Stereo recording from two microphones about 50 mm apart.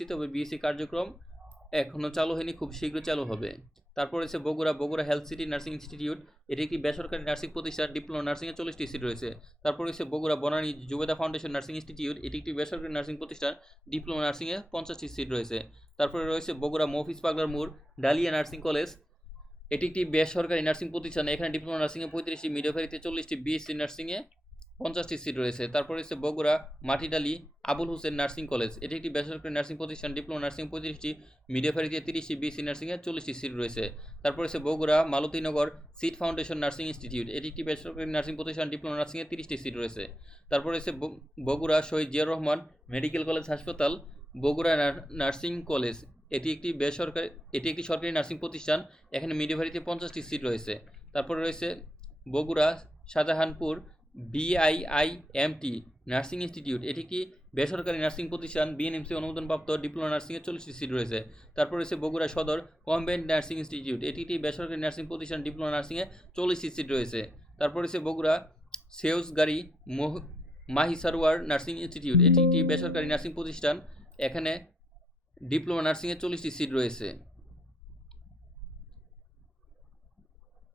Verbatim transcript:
তবে বিএসসি কার্যক্রম এখনও চালু হয়নি, খুব শীঘ্রই চালু হবে। তারপর রয়েছে Bogura Bogura health city nursing institute, এটি একটি বেসরকারি নার্সিং প্রতিষ্ঠান, ডিপ্লোমা নার্সিংয়ে চল্লিশটি সিট রয়েছে। তারপর রয়েছে Bogura Banani Zubeda foundation nursing institute, এটি একটি বেসরকারি নার্সিং প্রতিষ্ঠান, ডিপ্লোমা নার্সিংয়ে পঞ্চাশটি সিট রয়েছে। তারপরে রয়েছে বগুড়া মফিজ পাগলার মোড় ডালিয়া নার্সিং কলেজ, এটি একটি বেসরকারি নার্সিং প্রতিষ্ঠান, এখানে ডিপ্লোমা নার্সিংয়ে পঁয়ত্রিশটি, মিডওয়াইফারিতে চল্লিশটি, বিএসসি নার্সিংয়ে পঞ্চাশটি সিট রয়েছে। তারপর রয়েছে বগুড়া মাটিডালি আবুল হোসেন নার্সিং কলেজ, এটি একটি বেসরকারি নার্সিং প্রতিষ্ঠান, ডিপ্লোমা নার্সিং পঁয়ত্রিশটি, মিডওয়াইফারিতে তিরিশটি, বিএসসি নার্সিংয়ে চল্লিশটি সিট রয়েছে। তারপর রয়েছে Bogura Maltinagar seat foundation nursing institute, এটি একটি বেসরকারি নার্সিং প্রতিষ্ঠান, ডিপ্লোমা নার্সিংয়ে তিরিশটি সিট রয়েছে। তারপর রয়েছে বগুড়া শহীদ জিয়াউর রহমান মেডিকেল কলেজ হাসপাতাল বগুড়া নার্সিং কলেজ, এটি একটি বেসরকারি এটি একটি সরকারি নার্সিং প্রতিষ্ঠান, এখানে মিডওয়াইফারিতে পঞ্চাশটি সিট রয়েছে। তারপরে রয়েছে বগুড়া শাহজাহানপুর বিআইআইএমটি নার্সিং ইনস্টিটিউট, এটি কি বেসরকারি নার্সিং প্রতিষ্ঠান, বিএনএমসি অনুমোদনপ্রাপ্ত, ডিপ্লোমা নার্সিংয়ে চল্লিশটি সিট রয়েছে। তারপর রয়েছে বগুড়া সদর কম্বাইন্ড নার্সিং ইনস্টিটিউট, এটি একটি বেসরকারি নার্সিং প্রতিষ্ঠান, ডিপ্লোমা নার্সিংয়ে চল্লিশটি সিট রয়েছে। তারপর রয়েছে বগুড়া সেউজগাড়ি মাহিসারওয়ার নার্সিং ইনস্টিটিউট, এটি একটি বেসরকারি নার্সিং প্রতিষ্ঠান, এখানে ডিপ্লোমা নার্সিংয়ে চল্লিশটি সিট রয়েছে।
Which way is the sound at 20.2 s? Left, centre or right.
Centre.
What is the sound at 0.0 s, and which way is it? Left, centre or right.
Speech, centre.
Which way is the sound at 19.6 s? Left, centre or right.
Left.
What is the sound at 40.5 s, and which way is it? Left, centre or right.
Speech, centre.